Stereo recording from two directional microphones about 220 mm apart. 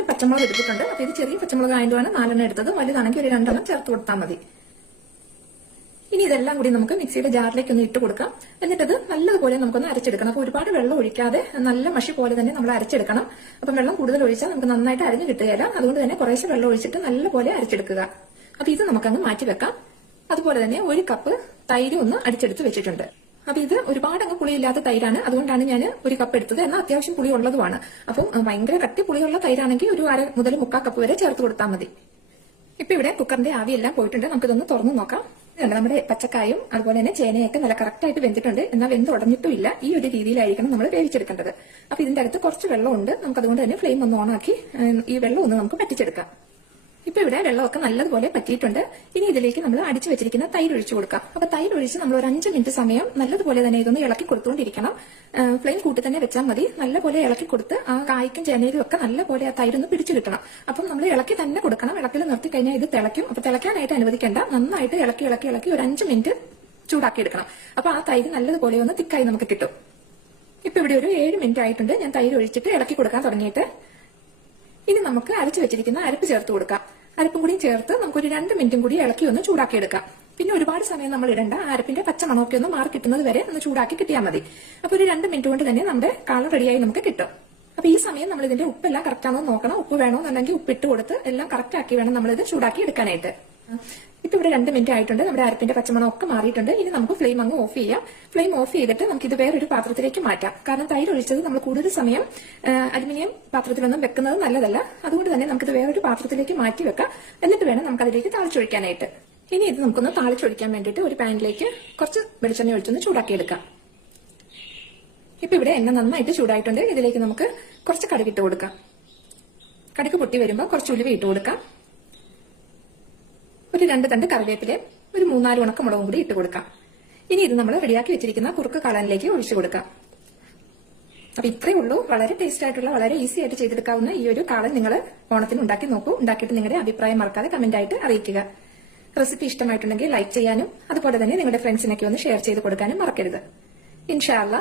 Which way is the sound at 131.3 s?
45° right (ahead or behind).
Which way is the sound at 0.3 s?
Centre (ahead or behind).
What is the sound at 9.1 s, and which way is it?
A woman's voice, 45° right (ahead or behind).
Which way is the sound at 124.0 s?
50° right (ahead or behind).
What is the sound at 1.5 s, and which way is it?
A woman's voice, 45° right (ahead or behind).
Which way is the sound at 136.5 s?
40° right (ahead or behind).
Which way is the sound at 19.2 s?
50° right (ahead or behind).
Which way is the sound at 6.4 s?
45° right (ahead or behind).